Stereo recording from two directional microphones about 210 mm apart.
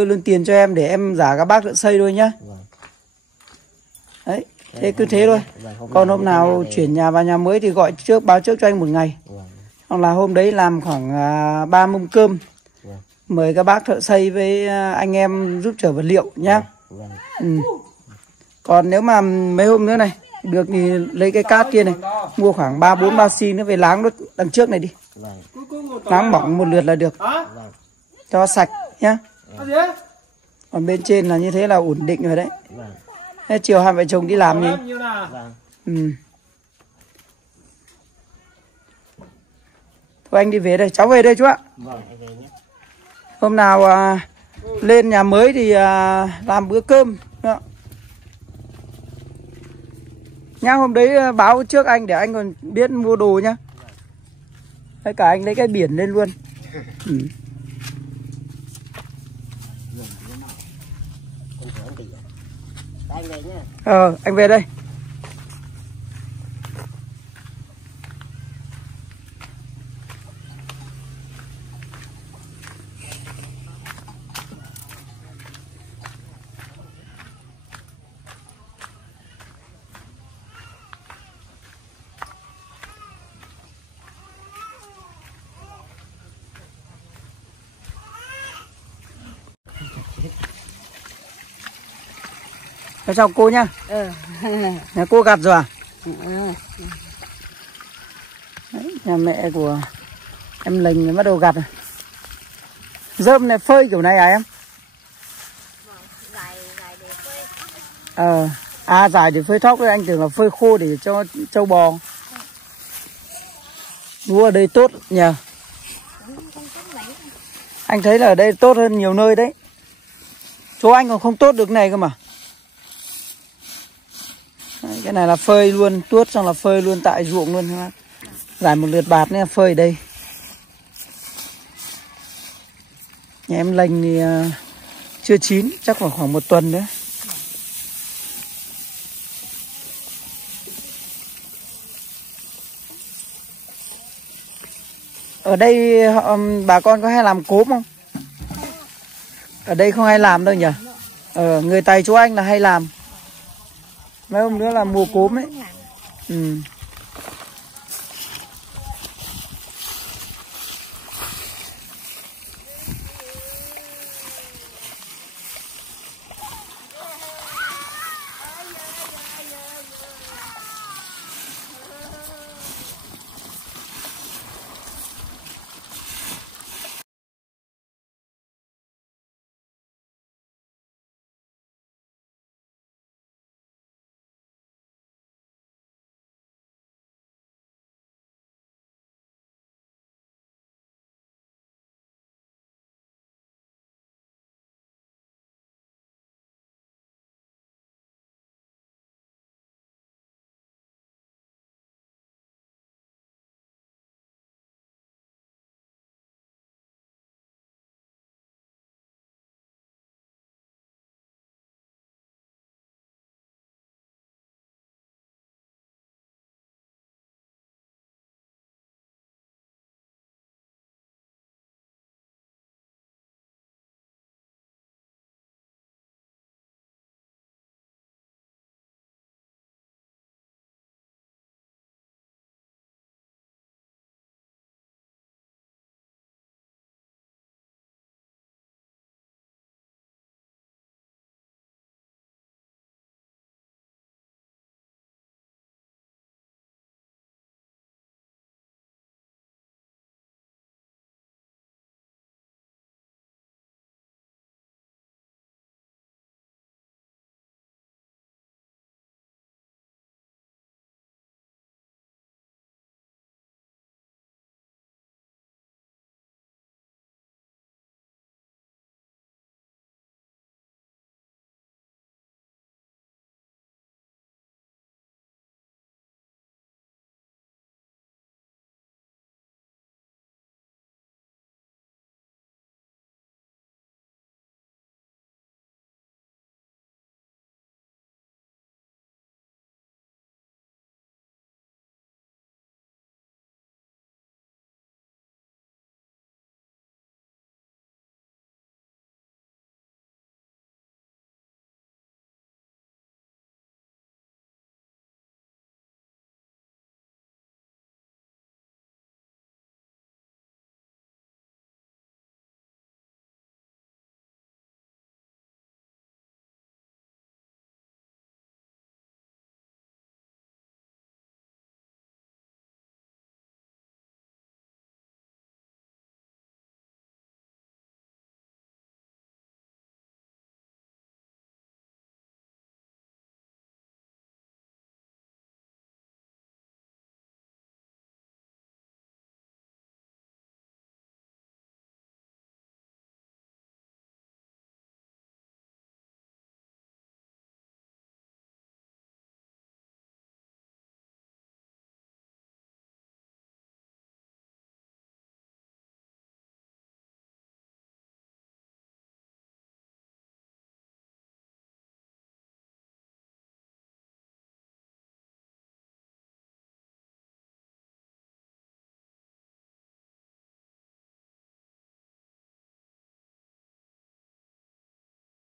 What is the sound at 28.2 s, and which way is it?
Speech, centre (ahead or behind).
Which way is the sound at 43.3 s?
5° left (ahead or behind).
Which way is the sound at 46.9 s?
Centre (ahead or behind).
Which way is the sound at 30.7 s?
Centre (ahead or behind).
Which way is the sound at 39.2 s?
30° left (ahead or behind).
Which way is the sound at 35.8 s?
Centre (ahead or behind).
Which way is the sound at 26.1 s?
5° left (ahead or behind).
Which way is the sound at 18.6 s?
Centre (ahead or behind).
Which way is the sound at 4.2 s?
Centre (ahead or behind).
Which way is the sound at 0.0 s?
Centre (ahead or behind).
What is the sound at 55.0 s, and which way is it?
Speech, 10° left (ahead or behind).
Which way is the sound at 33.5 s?
Centre (ahead or behind).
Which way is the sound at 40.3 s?
5° left (ahead or behind).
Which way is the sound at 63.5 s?
10° left (ahead or behind).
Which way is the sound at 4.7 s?
Centre (ahead or behind).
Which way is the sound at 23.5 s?
5° left (ahead or behind).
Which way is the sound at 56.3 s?
45° left (ahead or behind).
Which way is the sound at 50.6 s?
5° left (ahead or behind).